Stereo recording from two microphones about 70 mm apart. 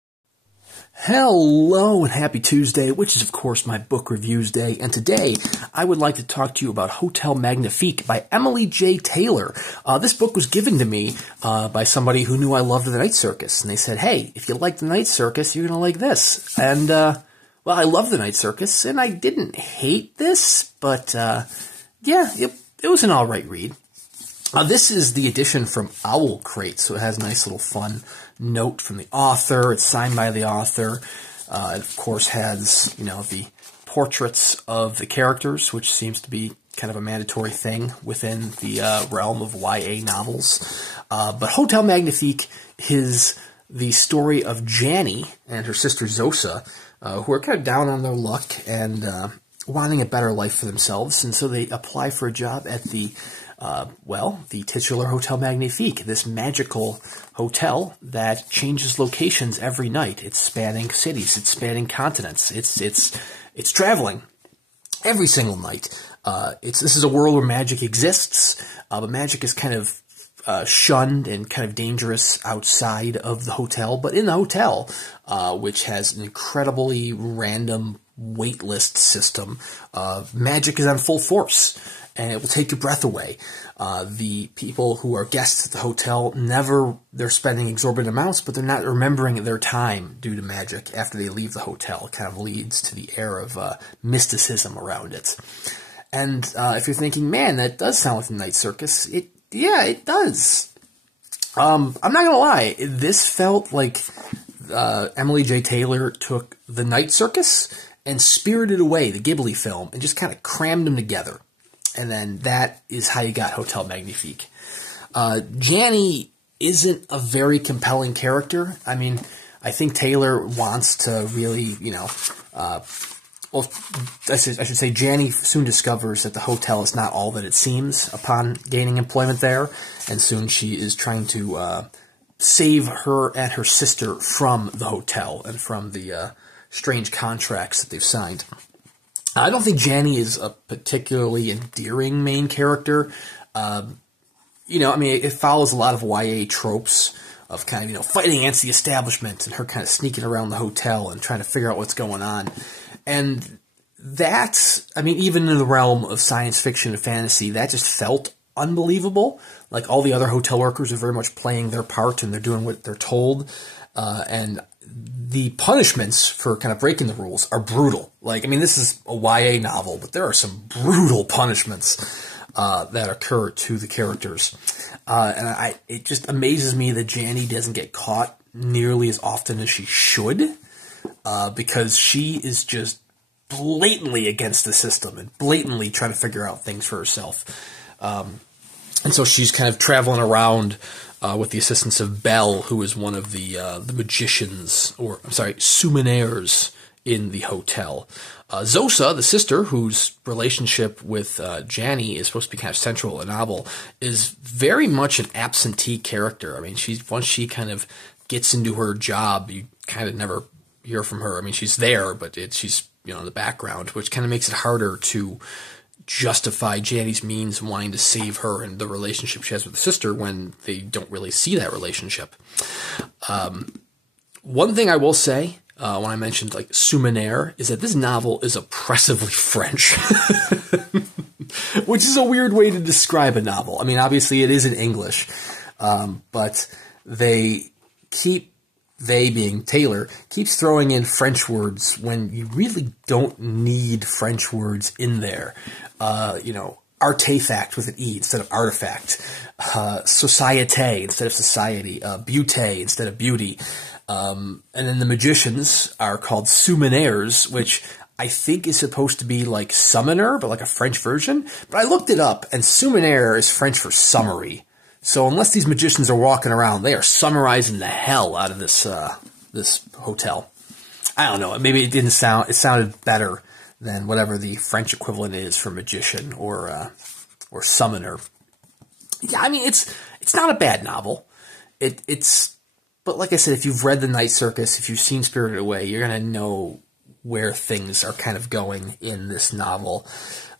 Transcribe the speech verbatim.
Hello and happy Tuesday, which is of course my book reviews day, and today I would like to talk to you about Hotel Magnifique by Emily J. Taylor. Uh, this book was given to me uh, by somebody who knew I loved the Night Circus, and they said, hey, if you like the Night Circus, you're going to like this. And, uh, well, I love the Night Circus, and I didn't hate this, but, uh, yeah, it, it was an alright read. Uh, this is the edition from Owl Crate, so it has a nice little fun note from the author. It's signed by the author. Uh, it, of course, has, you know, the portraits of the characters, which seems to be kind of a mandatory thing within the uh, realm of Y A novels. Uh, but Hotel Magnifique is the story of Janny and her sister Zosa, uh, who are kind of down on their luck and uh, wanting a better life for themselves, and so they apply for a job at the Uh, well, the titular Hotel Magnifique, this magical hotel that changes locations every night. It's spanning cities. It's spanning continents. It's it's it's traveling every single night. Uh, it's this is a world where magic exists, uh, but magic is kind of uh, shunned and kind of dangerous outside of the hotel. But in the hotel, uh, which has an incredibly random waitlist system, uh, magic is on full force, and it will take your breath away. Uh, the people who are guests at the hotel never, they're spending exorbitant amounts, but they're not remembering their time due to magic after they leave the hotel. It kind of leads to the air of uh, mysticism around it. And uh, if you're thinking, man, that does sound like the Night Circus, it, yeah, it does. Um, I'm not going to lie, this felt like uh, Emily J. Taylor took the Night Circus and Spirited Away, the Ghibli film, and just kind of crammed them together. And then that is how you got Hotel Magnifique. Uh, Janny isn't a very compelling character. I mean, I think Taylor wants to really, you know, uh, well, I should, I should say Janny soon discovers that the hotel is not all that it seems upon gaining employment there. And soon she is trying to uh, save her and her sister from the hotel and from the uh, strange contracts that they've signed. I don't think Janny is a particularly endearing main character. Uh, you know, I mean, it follows a lot of Y A tropes of kind of, you know, fighting against the establishment and her kind of sneaking around the hotel and trying to figure out what's going on. And that, I mean, even in the realm of science fiction and fantasy, that just felt unbelievable. Like, all the other hotel workers are very much playing their part and they're doing what they're told. Uh, and the punishments for kind of breaking the rules are brutal. Like, I mean, this is a Y A novel, but there are some brutal punishments uh, that occur to the characters. Uh, and I, it just amazes me that Janny doesn't get caught nearly as often as she should, uh, because she is just blatantly against the system and blatantly trying to figure out things for herself. Um, and so she's kind of traveling around Uh, with the assistance of Belle, who is one of the uh, the magicians, or I'm sorry, souveneurs in the hotel. Uh, Zosa, the sister, whose relationship with uh, Janny is supposed to be kind of central in the novel, is very much an absentee character. I mean, she's once she kind of gets into her job, you kind of never hear from her. I mean, she's there, but it, she's you know in the background, which kind of makes it harder to justify Janny's means wanting to save her and the relationship she has with the sister when they don't really see that relationship. Um, one thing I will say, uh, when I mentioned like souvenir, is that this novel is oppressively French, which is a weird way to describe a novel. I mean, obviously it is in English, um, but they keep, they being Taylor, keeps throwing in French words when you really don't need French words in there. Uh, you know, artefact with an E instead of artifact, uh, société instead of society, uh, beauté instead of beauty. Um, and then the magicians are called souveneurs, which I think is supposed to be like summoner, but like a French version. But I looked it up, and souvenir is French for summary. So unless these magicians are walking around, they are summarizing the hell out of this, uh, this hotel. I don't know. Maybe it didn't sound, it sounded better than whatever the French equivalent is for magician or uh, or summoner. Yeah, I mean, it's it's not a bad novel. It it's but like I said, if you've read The Night Circus, if you've seen Spirited Away, you're gonna know where things are kind of going in this novel.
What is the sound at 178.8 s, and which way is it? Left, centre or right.
Speech, left.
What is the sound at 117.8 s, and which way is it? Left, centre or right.
Speech, left.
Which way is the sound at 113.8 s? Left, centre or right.
Centre.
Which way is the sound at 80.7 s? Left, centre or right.
Left.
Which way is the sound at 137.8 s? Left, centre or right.
Left.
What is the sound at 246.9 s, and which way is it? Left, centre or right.
Speech, left.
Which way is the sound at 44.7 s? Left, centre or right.
Left.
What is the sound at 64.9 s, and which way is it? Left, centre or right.
Speech, left.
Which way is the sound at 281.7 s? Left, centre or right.
Left.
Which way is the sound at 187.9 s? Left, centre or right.
Centre.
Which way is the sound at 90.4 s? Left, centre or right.
Left.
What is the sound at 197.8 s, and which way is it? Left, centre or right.
Speech, centre.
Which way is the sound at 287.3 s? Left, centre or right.
Left.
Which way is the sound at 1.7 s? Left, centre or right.
Left.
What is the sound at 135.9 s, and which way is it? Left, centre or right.
Speech, left.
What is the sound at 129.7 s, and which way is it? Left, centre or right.
Speech, left.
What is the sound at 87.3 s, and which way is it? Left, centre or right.
Speech, left.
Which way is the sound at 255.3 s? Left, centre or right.
Left.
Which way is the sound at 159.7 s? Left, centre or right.
Left.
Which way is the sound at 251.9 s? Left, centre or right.
Left.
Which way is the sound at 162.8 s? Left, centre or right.
Left.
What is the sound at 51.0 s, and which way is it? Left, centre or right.
Speech, left.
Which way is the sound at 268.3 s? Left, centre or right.
Left.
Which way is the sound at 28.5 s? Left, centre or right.
Left.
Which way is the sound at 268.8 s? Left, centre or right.
Left.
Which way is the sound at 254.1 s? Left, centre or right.
Left.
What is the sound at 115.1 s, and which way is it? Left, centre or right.
Speech, left.